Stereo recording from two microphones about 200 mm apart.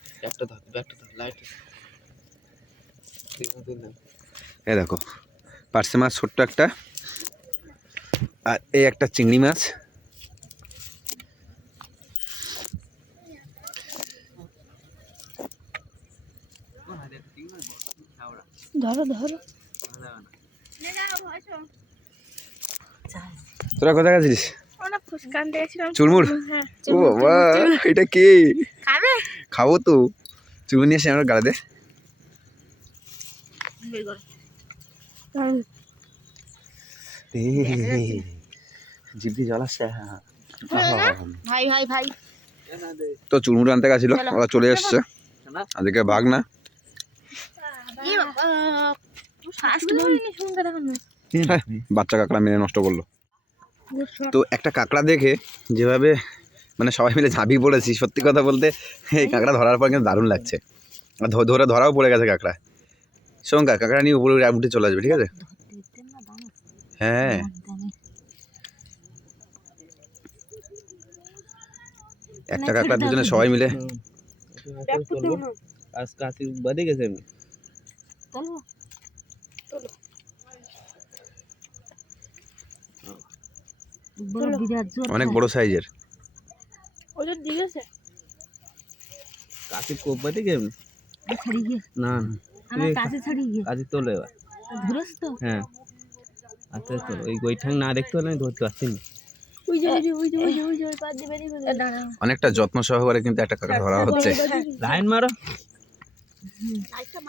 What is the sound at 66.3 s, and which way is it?
Insect, 35° left (ahead or behind).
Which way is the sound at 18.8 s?
20° right (ahead or behind).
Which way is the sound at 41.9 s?
15° right (ahead or behind).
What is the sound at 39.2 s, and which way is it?
Speech, 15° right (ahead or behind).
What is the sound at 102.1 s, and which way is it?
Speech, centre (ahead or behind).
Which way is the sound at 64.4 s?
Centre (ahead or behind).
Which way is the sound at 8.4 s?
5° right (ahead or behind).